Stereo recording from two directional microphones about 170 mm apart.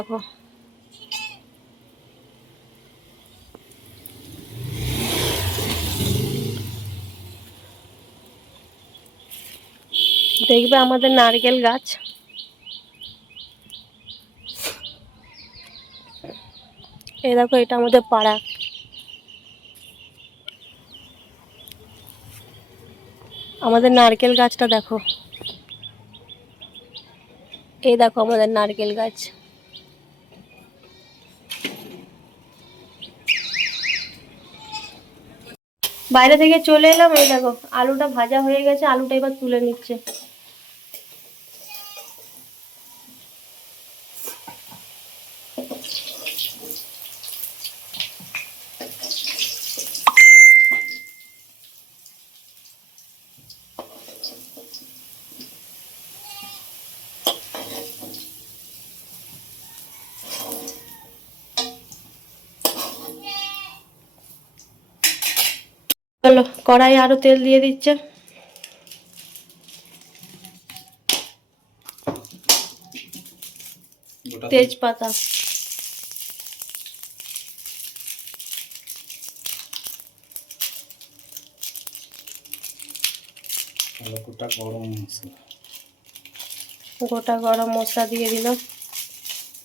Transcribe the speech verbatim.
দেখো দেখবে আমাদের নারকেল গাছ এই দেখো এটা আমাদের পাড়া আমাদের নারকেল গাছটা দেখো এই দেখো আমাদের নারকেল গাছ বাইরে থেকে চলে এলাম এই দেখো আলুটা ভাজা হয়ে গেছে আলুটা এবার তুলে নিচ্ছে চলো কড়াই আরো তেল দিয়ে দিচ্ছে তেজপাতা গোটা গরম মশলা গোটা গরম মশলা দিয়ে দিলাম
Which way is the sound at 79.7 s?
45° left (ahead or behind).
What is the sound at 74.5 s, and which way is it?
Speech, centre (ahead or behind).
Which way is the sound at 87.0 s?
10° right (ahead or behind).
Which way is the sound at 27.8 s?
5° left (ahead or behind).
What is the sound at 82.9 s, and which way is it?
Rattle, 60° left (ahead or behind).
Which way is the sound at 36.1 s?
5° right (ahead or behind).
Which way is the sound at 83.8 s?
65° left (ahead or behind).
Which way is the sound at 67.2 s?
10° left (ahead or behind).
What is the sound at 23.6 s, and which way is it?
Speech, 10° left (ahead or behind).